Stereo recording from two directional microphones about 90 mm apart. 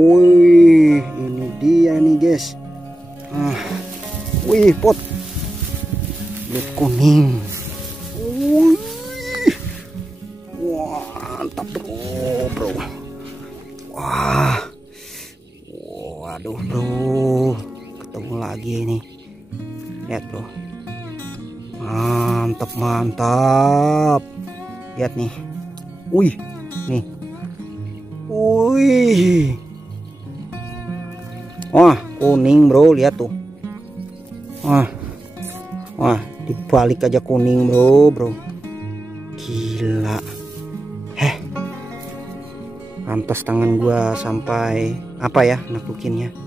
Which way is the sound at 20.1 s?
5° right (ahead or behind).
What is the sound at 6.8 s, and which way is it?
Speech, centre (ahead or behind).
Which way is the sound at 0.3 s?
Centre (ahead or behind).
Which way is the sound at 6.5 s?
15° right (ahead or behind).